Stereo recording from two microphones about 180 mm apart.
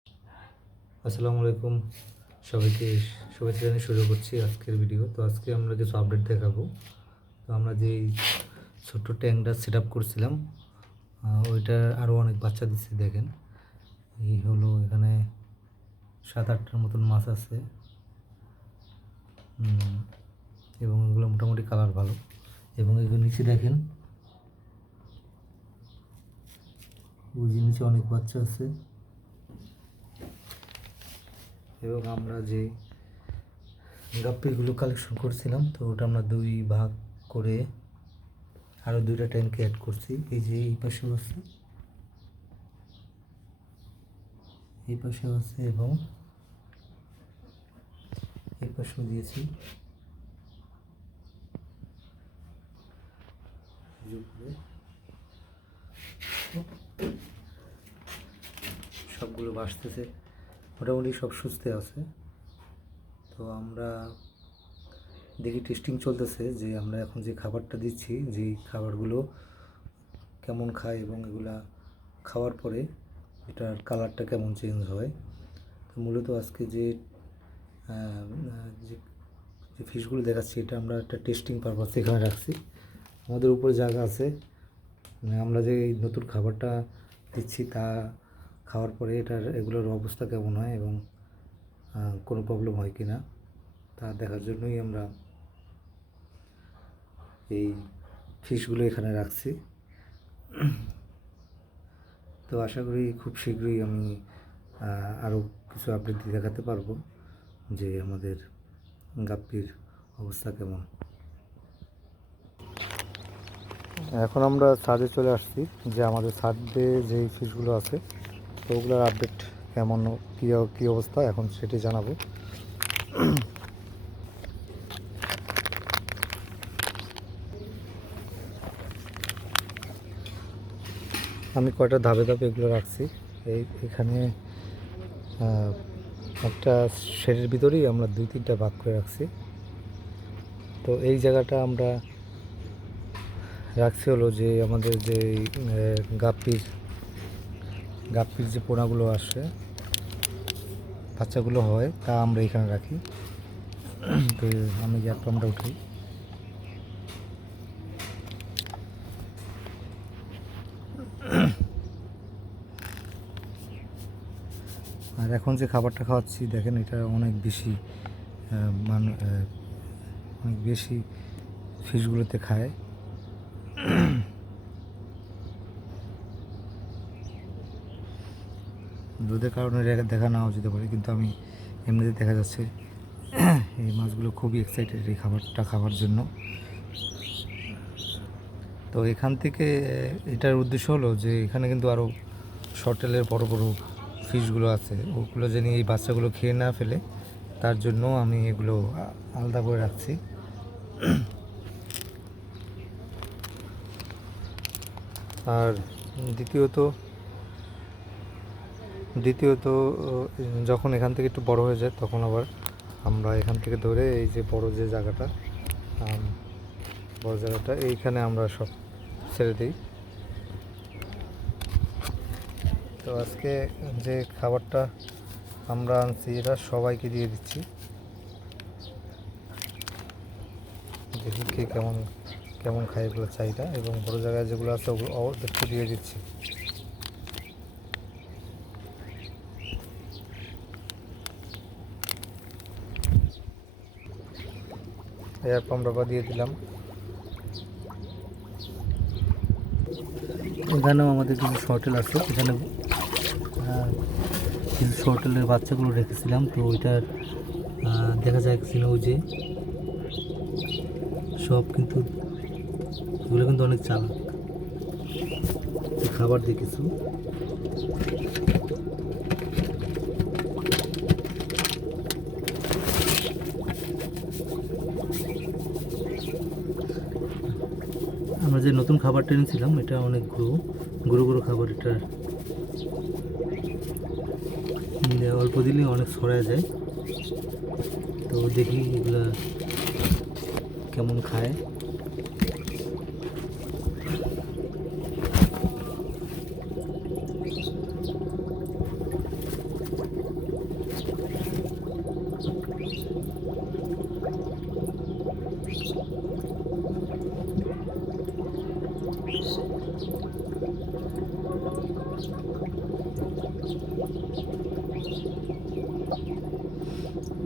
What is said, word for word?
আসসালামু আলাইকুম সবাইকে শুভেচ্ছা জানিয়ে শুরু করছি আজকের ভিডিও। তো আজকে আমরা কিছু আপডেট দেখাবো। তো আমরা যে ছোট্ট ট্যাঙ্কটা সেট আপ করছিলাম ওইটা আরও অনেক বাচ্চা দিচ্ছে। দেখেন এই হলো, এখানে সাত আটটার মতন মাছ আছে এবং এগুলো মোটামুটি কালার ভালো। এবং এগুলো নিচে দেখেন, ওই যে নিচে অনেক বাচ্চা আছে। এবং আমরা যে গাপ্পিগুলো কালেকশন করছিলাম তো ওটা আমরা দুই ভাগ করে আরও দুইটা ট্যাঙ্কে অ্যাড করছি। এই যে এই পাশেও আছে, এই পাশেও আছে এবং এই পাশেও দিয়েছি। সবগুলো ভাসতেছে, মোটামুটি সব সুস্থ আছে। তো আমরা দেখি টেস্টিং চলতেছে যে আমরা এখন যে খাবারটা দিচ্ছি, যে খাবারগুলো কেমন খায় এবং এগুলা খাওয়ার পরে এটার কালারটা কেমন চেঞ্জ হয়। তো মূলত আজকে যে যে ফিশগুলো দেখাচ্ছি এটা আমরা একটা টেস্টিং পারপাস এখানে রাখছি। আমাদের উপরে জায়গা আছে, আমরা যে নতুন খাবারটা দিচ্ছি তা খাওয়ার পরে এটার এগুলোর অবস্থা কেমন হয় এবং কোনো প্রবলেম হয় কি না তা দেখার জন্যই আমরা এই ফিশগুলো এখানে রাখছি। তো আশা করি খুব শীঘ্রই আমি আরও কিছু আপডেট দিয়ে দেখাতে পারবো যে আমাদের গাপ্পির অবস্থা কেমন। এখন আমরা ছাদে চলে আসছি যে আমাদের ছাদে যেই ফিশগুলো আছে তো ওগুলোর আপডেট কেমন, কী কী অবস্থা এখন সেটি জানাবো। আমি কয়টা ধাপে ধাপে এগুলো রাখছি। এই এখানে একটা শেডের ভিতরেই আমরা দুই তিনটা ভাগ করে রাখছি। তো এই জায়গাটা আমরা রাখছি হলো যে আমাদের যে গাপ্পির গাপ্পির যে পোনাগুলো আসে, বাচ্চাগুলো হয় তা আমরা এখানে রাখি। তো আমি গ্যাপ পাম্পটা উঠাই। আর এখন যে খাবারটা খাওয়াচ্ছি দেখেন এটা অনেক বেশি মানে অনেক বেশি ফিশগুলোতে খায়। দুধের কারণে দেখা নাও যেতে পারে, কিন্তু আমি এমনিতে দেখা যাচ্ছে এই মাছগুলো খুবই এক্সাইটেড এই খাবারটা খাওয়ার জন্য। তো এখান থেকে এটার উদ্দেশ্য হলো যে এখানে কিন্তু আরও শর্টেলের বড় বড় ফিশগুলো আছে, ওগুলো যেন এই বাচ্চাগুলো খেয়ে না ফেলে তার জন্য আমি এগুলো আলাদা করে রাখছি। আর দ্বিতীয়ত দ্বিতীয়ত যখন এখান থেকে একটু বড় হয়ে যায় তখন আবার আমরা এখান থেকে ধরে এই যে বড় যে জায়গাটা বড় জায়গাটা এইখানে আমরা সব ছেড়ে দিই। তো আজকে যে খাবারটা আমরা আনছি এটা সবাইকে দিয়ে দিচ্ছি, দেখি কে কেমন কেমন খায় এগুলো চাহিদা, এবং বড় জায়গায় যেগুলো আছে ওগুলো ওদেরকে দিয়ে দিচ্ছি। এয়ার পাম্পটা দিয়ে দিলাম। এখানেও আমাদের কিছু শর্টেল আছে, এখানে কিছু শর্টেলের বাচ্চাগুলো রেখেছিলাম। তো ওইটার দেখা যাচ্ছিল ওই যে সব, কিন্তু ওগুলো কিন্তু অনেক চালাক, খাবার দিয়ে কিছু আমরা যে নতুন খাবারটা এনেছিলাম এটা অনেক গুঁড়ো গুঁড়ো গুঁড়ো খাবার, এটা অল্প দিলে অনেক ছড়ায় যায়। তো দেখি এগুলা কেমন খায়।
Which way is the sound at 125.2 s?
15° right (ahead or behind).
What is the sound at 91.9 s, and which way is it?
Speech, 5° left (ahead or behind).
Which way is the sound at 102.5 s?
10° left (ahead or behind).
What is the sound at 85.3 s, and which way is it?
Speech, 5° left (ahead or behind).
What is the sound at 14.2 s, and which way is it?
A man's voice, 20° right (ahead or behind).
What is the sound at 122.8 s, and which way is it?
Biting, 5° right (ahead or behind).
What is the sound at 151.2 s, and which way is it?
Speech, centre (ahead or behind).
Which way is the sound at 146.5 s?
Centre (ahead or behind).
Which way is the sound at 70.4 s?
20° left (ahead or behind).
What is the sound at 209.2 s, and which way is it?
Speech, 5° right (ahead or behind).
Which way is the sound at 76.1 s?
20° left (ahead or behind).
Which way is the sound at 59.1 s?
5° left (ahead or behind).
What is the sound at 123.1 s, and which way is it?
Speech, 15° left (ahead or behind).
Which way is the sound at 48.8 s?
15° left (ahead or behind).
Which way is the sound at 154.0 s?
5° right (ahead or behind).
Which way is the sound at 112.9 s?
Centre (ahead or behind).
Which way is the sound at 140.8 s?
Centre (ahead or behind).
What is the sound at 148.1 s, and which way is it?
Speech, 10° right (ahead or behind).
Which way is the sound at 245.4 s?
5° right (ahead or behind).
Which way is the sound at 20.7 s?
5° right (ahead or behind).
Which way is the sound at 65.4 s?
10° left (ahead or behind).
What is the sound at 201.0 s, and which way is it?
Hiccup, centre (ahead or behind).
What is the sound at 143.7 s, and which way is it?
Speech, 5° right (ahead or behind).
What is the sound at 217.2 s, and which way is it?
Speech, 20° right (ahead or behind).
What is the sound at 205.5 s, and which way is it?
Speech, 5° right (ahead or behind).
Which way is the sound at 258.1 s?
15° right (ahead or behind).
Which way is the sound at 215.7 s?
55° right (ahead or behind).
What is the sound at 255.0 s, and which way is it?
Speech, 15° right (ahead or behind).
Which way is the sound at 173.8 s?
5° right (ahead or behind).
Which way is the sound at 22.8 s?
10° left (ahead or behind).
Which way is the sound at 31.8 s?
5° left (ahead or behind).